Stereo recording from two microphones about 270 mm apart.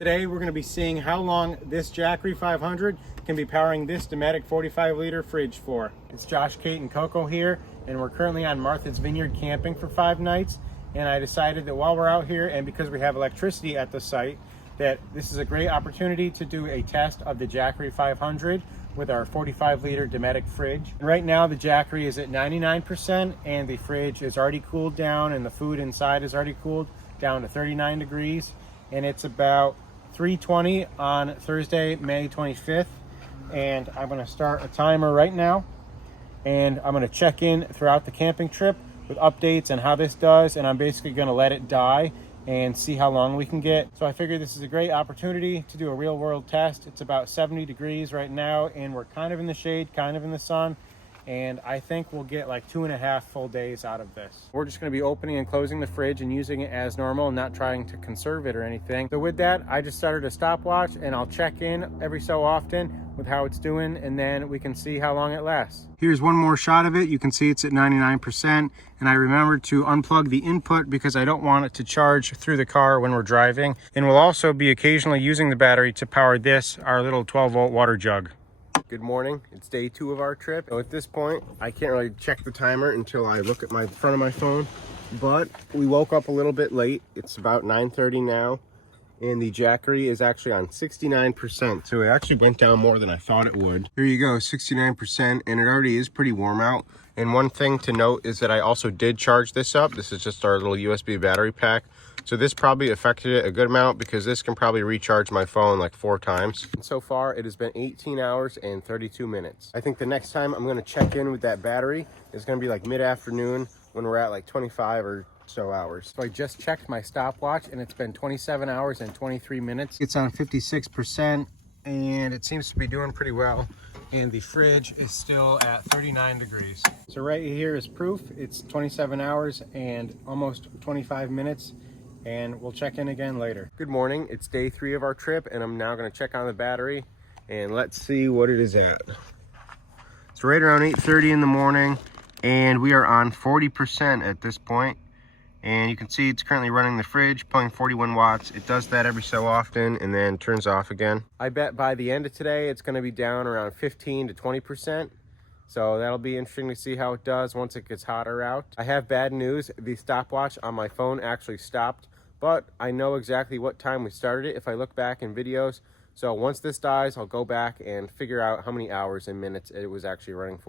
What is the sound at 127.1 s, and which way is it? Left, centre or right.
Speech, centre.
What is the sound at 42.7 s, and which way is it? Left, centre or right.
Speech, centre.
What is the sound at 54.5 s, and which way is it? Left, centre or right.
Speech, centre.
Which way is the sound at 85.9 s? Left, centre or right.
Centre.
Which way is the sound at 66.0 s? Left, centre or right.
Centre.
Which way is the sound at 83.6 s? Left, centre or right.
Left.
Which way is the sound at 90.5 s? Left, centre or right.
Centre.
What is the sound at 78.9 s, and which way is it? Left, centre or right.
Speech, centre.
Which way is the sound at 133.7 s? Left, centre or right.
Centre.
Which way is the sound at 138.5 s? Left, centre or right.
Right.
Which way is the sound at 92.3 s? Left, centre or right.
Right.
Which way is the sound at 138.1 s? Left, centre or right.
Centre.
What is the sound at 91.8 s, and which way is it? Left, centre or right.
Speech, centre.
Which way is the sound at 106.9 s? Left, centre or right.
Centre.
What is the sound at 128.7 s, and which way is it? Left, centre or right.
Speech, centre.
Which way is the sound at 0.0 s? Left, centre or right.
Centre.